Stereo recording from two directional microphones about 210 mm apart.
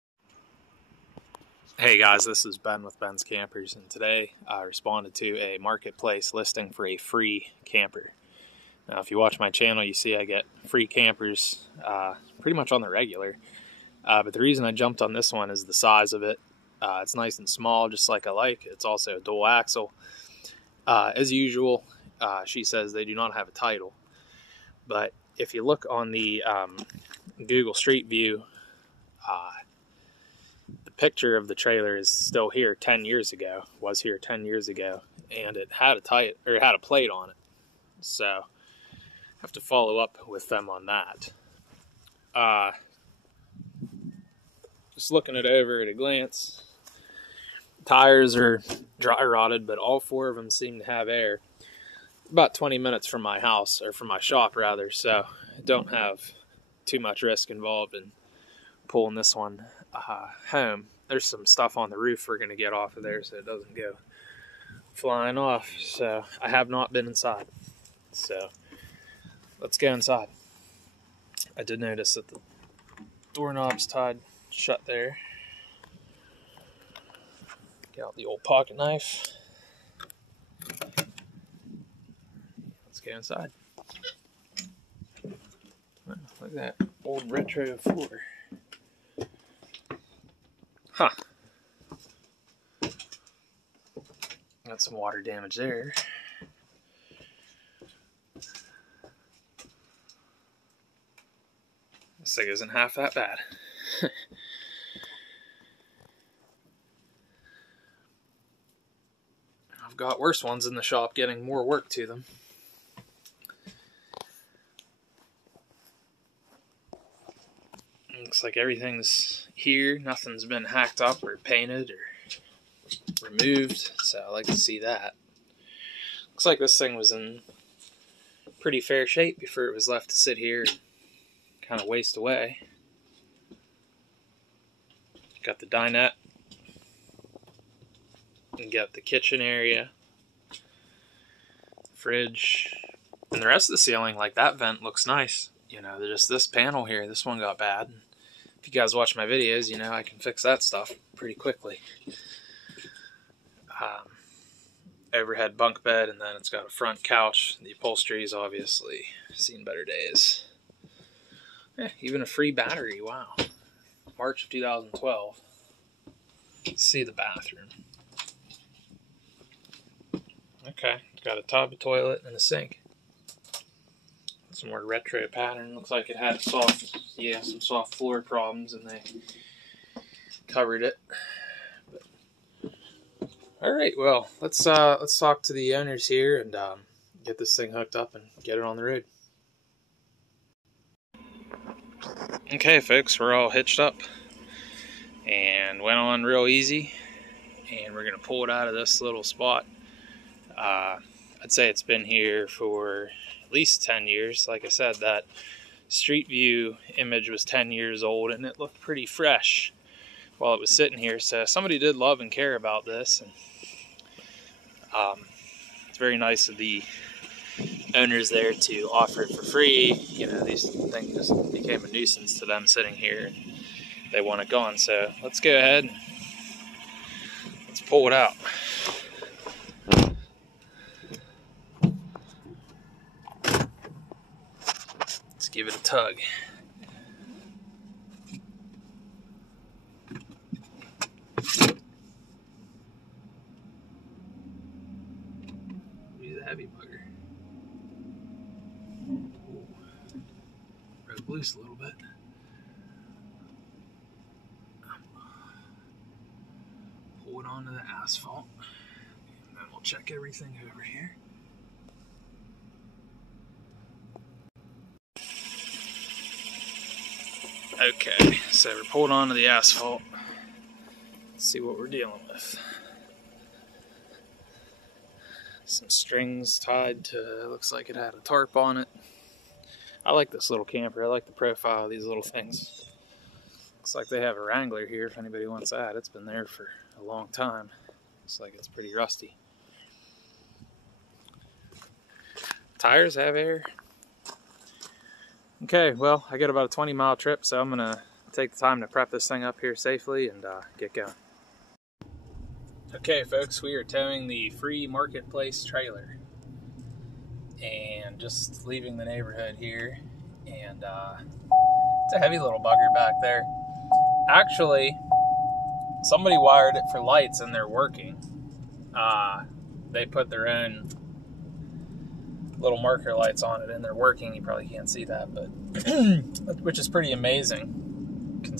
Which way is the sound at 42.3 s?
35° left (ahead or behind).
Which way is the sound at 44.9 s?
35° left (ahead or behind).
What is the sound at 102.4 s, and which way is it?
Speech, centre (ahead or behind).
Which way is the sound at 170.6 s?
Centre (ahead or behind).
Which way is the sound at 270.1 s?
30° left (ahead or behind).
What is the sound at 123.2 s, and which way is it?
Speech, 20° left (ahead or behind).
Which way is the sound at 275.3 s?
40° left (ahead or behind).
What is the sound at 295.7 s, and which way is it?
Speech, 25° left (ahead or behind).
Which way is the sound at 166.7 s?
10° left (ahead or behind).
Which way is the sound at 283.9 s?
25° left (ahead or behind).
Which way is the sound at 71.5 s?
5° right (ahead or behind).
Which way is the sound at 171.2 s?
5° left (ahead or behind).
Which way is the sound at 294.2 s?
5° right (ahead or behind).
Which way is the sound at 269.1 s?
10° left (ahead or behind).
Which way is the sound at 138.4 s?
10° left (ahead or behind).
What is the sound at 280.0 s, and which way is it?
Speech, 40° left (ahead or behind).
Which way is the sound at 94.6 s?
15° left (ahead or behind).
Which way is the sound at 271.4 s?
40° left (ahead or behind).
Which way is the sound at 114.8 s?
Centre (ahead or behind).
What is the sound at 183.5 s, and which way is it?
Speech, 20° left (ahead or behind).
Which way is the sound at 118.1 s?
10° left (ahead or behind).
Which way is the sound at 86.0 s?
Centre (ahead or behind).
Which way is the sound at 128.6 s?
10° left (ahead or behind).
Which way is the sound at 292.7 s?
45° left (ahead or behind).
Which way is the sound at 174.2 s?
10° left (ahead or behind).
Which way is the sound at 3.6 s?
35° left (ahead or behind).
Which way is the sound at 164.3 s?
15° left (ahead or behind).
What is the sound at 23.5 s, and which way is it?
Speech, 30° left (ahead or behind).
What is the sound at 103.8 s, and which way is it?
Wheeze, 5° right (ahead or behind).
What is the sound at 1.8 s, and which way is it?
Speech, 15° left (ahead or behind).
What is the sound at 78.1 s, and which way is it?
Speech, 25° right (ahead or behind).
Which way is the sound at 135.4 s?
15° left (ahead or behind).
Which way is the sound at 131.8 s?
30° left (ahead or behind).